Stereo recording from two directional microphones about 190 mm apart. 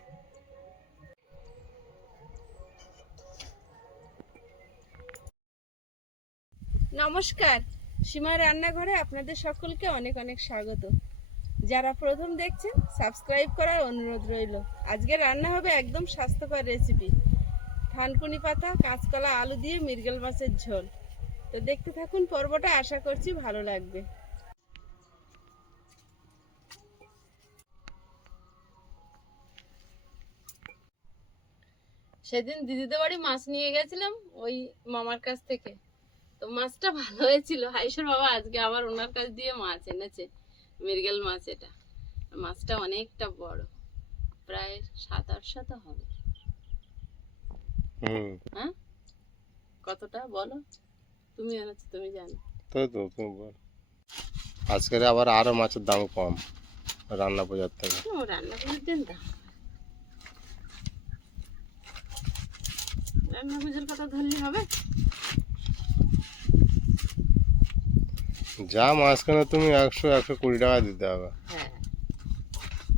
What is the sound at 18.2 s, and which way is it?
Speech, 35° left (ahead or behind).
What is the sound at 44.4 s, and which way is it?
Speech, 30° left (ahead or behind).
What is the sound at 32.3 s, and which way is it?
Speech, centre (ahead or behind).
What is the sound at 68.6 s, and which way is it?
Speech, 5° left (ahead or behind).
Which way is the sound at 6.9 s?
30° left (ahead or behind).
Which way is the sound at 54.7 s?
5° left (ahead or behind).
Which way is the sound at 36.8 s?
Centre (ahead or behind).